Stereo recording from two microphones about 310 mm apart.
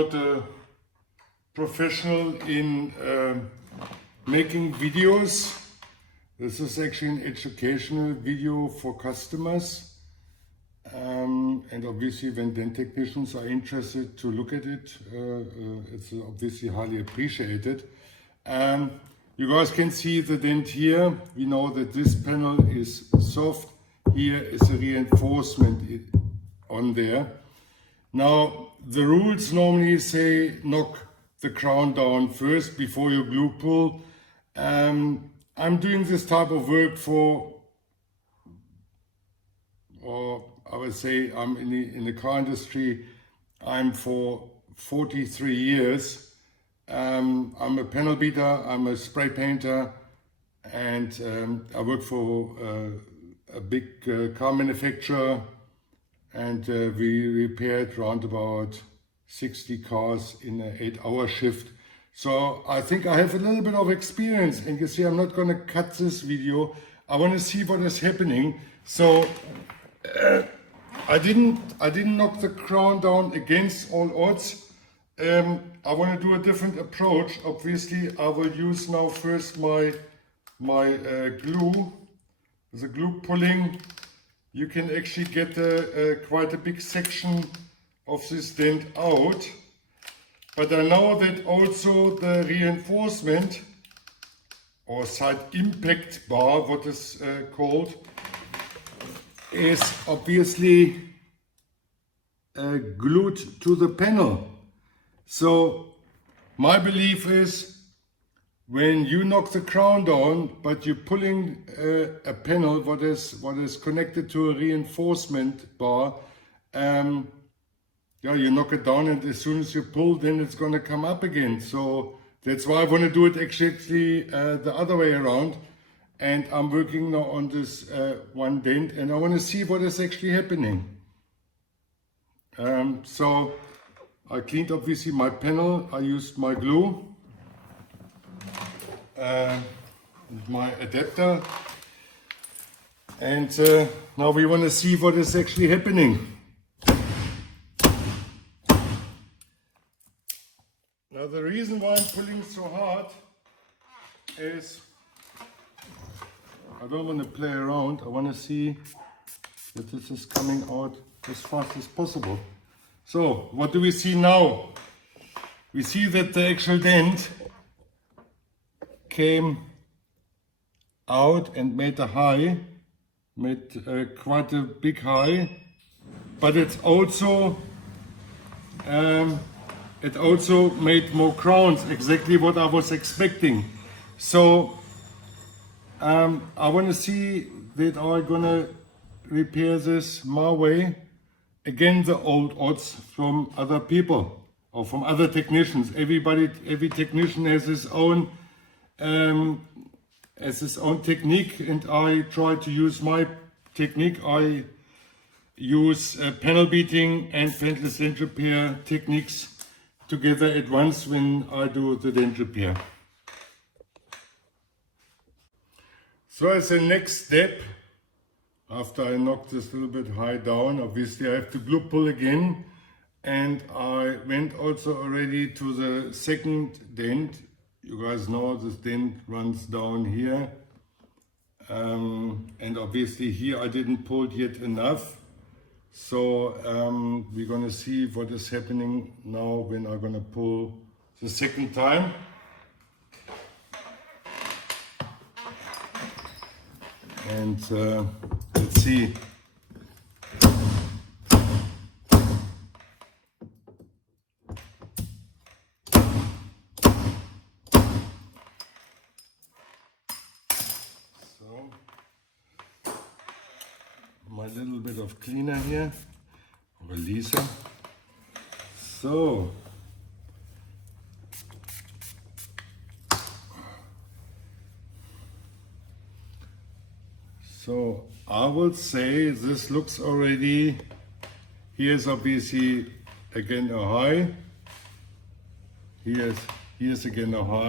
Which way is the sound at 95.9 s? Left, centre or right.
Right.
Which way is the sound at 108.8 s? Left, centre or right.
Right.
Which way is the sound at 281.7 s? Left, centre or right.
Right.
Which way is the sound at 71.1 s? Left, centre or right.
Right.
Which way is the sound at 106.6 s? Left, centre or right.
Right.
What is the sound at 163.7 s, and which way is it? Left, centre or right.
Speech, centre.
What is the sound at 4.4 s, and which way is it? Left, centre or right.
Speech, right.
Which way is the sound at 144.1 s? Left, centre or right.
Centre.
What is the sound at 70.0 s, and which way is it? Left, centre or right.
Burping, right.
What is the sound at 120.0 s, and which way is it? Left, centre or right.
A man's voice, right.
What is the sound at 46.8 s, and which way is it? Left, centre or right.
Speech, centre.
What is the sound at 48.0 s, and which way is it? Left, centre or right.
Speech, centre.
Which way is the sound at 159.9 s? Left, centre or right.
Centre.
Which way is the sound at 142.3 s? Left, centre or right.
Right.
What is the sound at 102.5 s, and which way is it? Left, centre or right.
Speech, centre.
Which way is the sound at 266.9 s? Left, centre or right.
Centre.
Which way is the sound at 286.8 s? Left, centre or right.
Right.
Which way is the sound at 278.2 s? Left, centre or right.
Right.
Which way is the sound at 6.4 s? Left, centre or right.
Centre.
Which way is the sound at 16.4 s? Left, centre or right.
Centre.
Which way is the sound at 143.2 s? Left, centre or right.
Centre.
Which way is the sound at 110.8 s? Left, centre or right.
Centre.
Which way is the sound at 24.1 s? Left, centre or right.
Centre.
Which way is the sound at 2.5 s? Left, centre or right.
Right.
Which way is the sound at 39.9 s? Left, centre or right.
Centre.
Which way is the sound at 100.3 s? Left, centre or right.
Centre.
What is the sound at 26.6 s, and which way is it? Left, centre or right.
Speech, centre.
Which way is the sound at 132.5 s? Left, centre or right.
Right.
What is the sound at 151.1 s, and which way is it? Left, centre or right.
Coin, right.